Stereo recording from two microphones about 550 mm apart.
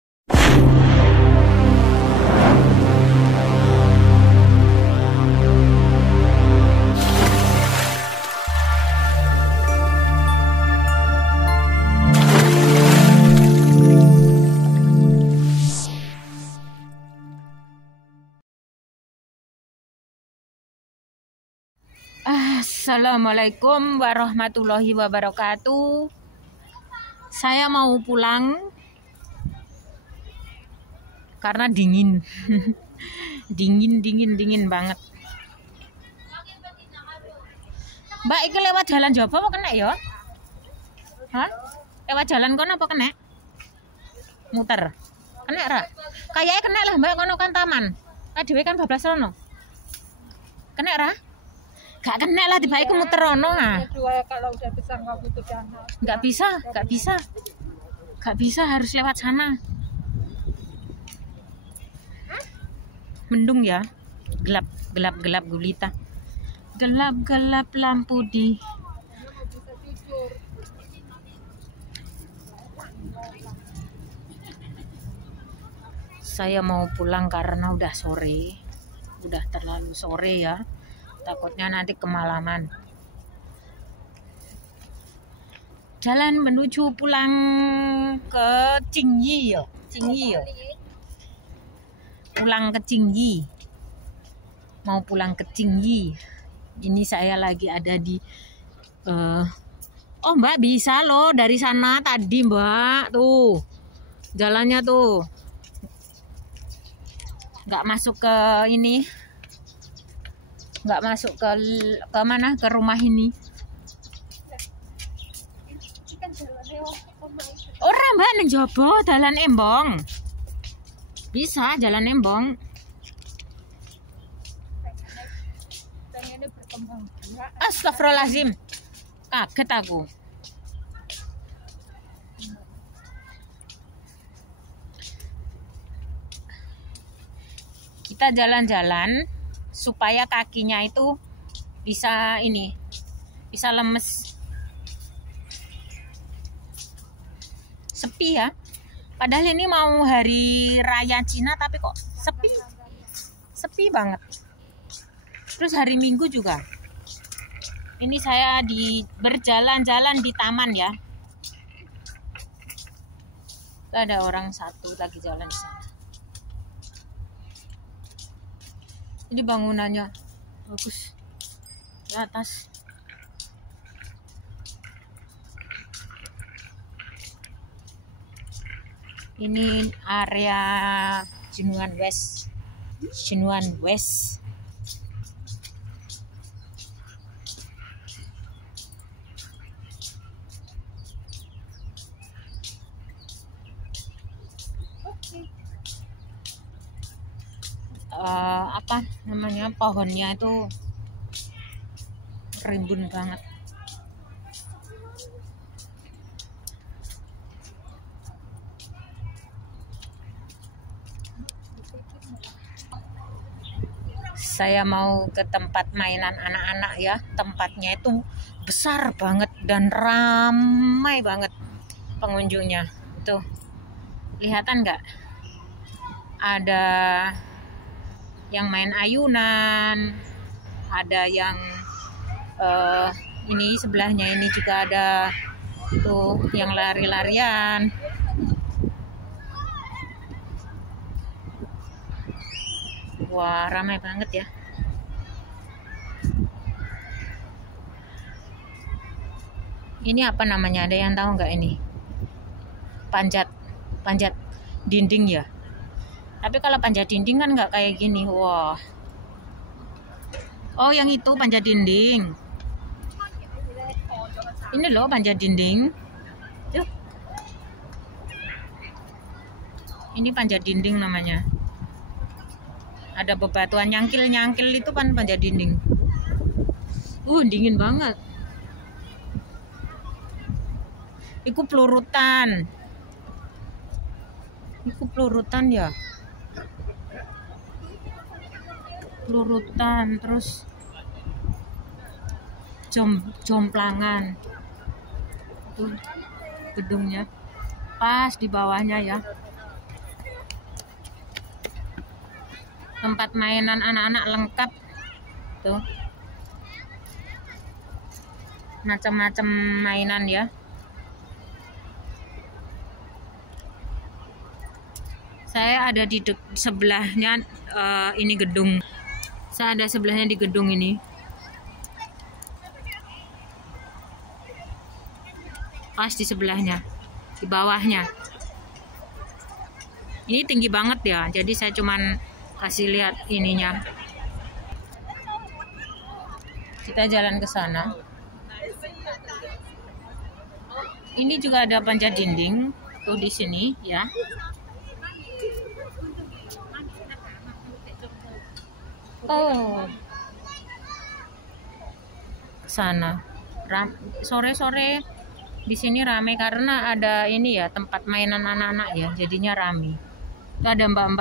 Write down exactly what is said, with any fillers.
Assalamualaikum warahmatullahi wabarakatuh. Saya mau pulang karena dingin. dingin dingin dingin banget. Mbak, iki lewat jalan Jopo apa kena ya? Hah? Lewat jalan kono apa kena? Muter. Kena ra? Kayaknya kena lah Mbak, kono kan taman. Adewe kan bablas rono. Kena ra? Gak kena lah, tiba iku muter rono ah. Kalau udah besar nggak butuh dana. Nggak bisa, nggak bisa, nggak bisa, harus lewat sana. Mendung ya, gelap, gelap, gelap gulita, gelap, gelap lampu di. Saya mau pulang karena udah sore, udah terlalu sore ya. Takutnya nanti kemalaman. Jalan menuju pulang ke Qingyi ya, Qingyi ya. Pulang ke Qingyi. Mau pulang ke Qingyi. Ini saya lagi ada di uh, oh Mbak, bisa loh dari sana tadi Mbak. Tuh. Jalannya tuh. Nggak masuk ke ini. Nggak masuk ke ke mana, ke rumah ini. Orang Mbak nang jobo dalan embong. Bisa jalan embong. Astagfirullahaladzim. Kaget aku. Kita jalan-jalan supaya kakinya itu bisa ini, bisa lemes. Sepi ya. Padahal ini mau hari raya Cina tapi kok sepi. Sepi banget. Terus hari Minggu juga. Ini saya di berjalan-jalan di taman ya. Ada orang satu lagi jalan di sana. Ini bangunannya bagus di atas. Ini area Jinuan West, Jinuan West. uh, apa namanya, pohonnya itu rimbun banget. Saya mau ke tempat mainan anak-anak ya. Tempatnya itu besar banget dan ramai banget pengunjungnya. Tuh, kelihatan nggak? Ada yang main ayunan, ada yang uh, ini sebelahnya ini juga ada tuh yang lari-larian. Wah, ramai banget ya. Ini apa namanya? Ada yang tahu nggak ini? Panjat, panjat dinding ya. Tapi kalau panjat dinding kan nggak kayak gini. Wah. Oh, yang itu panjat dinding. Ini loh panjat dinding. Tuh. Ini panjat dinding namanya. Ada bebatuan nyangkil-nyangkil itu kan panjat dinding. Uh, dingin banget. Iku pelurutan. Iku pelurutan ya. Pelurutan, terus jom jomplangan. Tuh gedungnya. Pas di bawahnya ya. Tempat mainan anak-anak lengkap tuh, macam-macam mainan ya. Saya ada di sebelahnya uh, ini gedung. Saya ada sebelahnya di gedung ini. Pas di sebelahnya, di bawahnya. Ini tinggi banget ya. Jadi saya cuman kasih lihat ininya. Kita jalan ke sana. Ini juga ada panjat dinding tuh di sini ya. Oh, sana. Sore-sore di sini ramai karena ada ini ya, tempat mainan anak-anak ya. Jadinya ramai. Ada mbak-mbak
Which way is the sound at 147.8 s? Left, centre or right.
Right.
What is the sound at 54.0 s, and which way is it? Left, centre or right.
Speech, right.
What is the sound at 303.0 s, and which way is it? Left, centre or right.
Speech, right.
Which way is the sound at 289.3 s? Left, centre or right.
Right.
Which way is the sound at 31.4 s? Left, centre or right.
Right.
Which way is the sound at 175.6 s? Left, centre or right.
Right.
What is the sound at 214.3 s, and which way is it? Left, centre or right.
A woman's voice, right.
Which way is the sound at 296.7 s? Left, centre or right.
Right.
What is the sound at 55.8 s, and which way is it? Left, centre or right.
A woman's voice, right.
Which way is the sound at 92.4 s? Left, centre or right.
Right.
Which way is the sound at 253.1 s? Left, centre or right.
Right.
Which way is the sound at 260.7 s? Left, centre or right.
Right.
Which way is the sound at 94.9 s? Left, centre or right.
Right.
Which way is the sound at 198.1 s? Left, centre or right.
Right.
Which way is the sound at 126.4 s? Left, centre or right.
Right.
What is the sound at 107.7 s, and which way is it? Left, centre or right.
A woman's voice, right.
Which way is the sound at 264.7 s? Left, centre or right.
Right.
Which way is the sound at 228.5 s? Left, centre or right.
Right.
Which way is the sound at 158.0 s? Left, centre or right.
Right.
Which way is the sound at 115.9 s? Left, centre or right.
Right.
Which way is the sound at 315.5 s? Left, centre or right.
Right.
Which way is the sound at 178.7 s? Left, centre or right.
Right.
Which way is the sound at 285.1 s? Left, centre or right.
Right.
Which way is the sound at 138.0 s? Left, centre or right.
Right.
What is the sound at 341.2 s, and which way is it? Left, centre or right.
Speech, right.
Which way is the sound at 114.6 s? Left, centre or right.
Right.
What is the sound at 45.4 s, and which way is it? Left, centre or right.
A woman's voice, right.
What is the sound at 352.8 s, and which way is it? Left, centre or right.
A woman's voice, right.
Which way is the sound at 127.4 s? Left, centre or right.
Right.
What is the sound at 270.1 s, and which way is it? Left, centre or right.
Speech, right.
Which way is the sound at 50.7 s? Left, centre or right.
Right.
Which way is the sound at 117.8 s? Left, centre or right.
Right.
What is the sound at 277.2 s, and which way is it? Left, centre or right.
Speech, right.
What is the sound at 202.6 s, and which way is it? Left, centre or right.
Speech, right.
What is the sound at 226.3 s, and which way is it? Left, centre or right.
Speech, right.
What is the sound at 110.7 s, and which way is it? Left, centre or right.
Speech, right.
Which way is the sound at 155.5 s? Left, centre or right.
Right.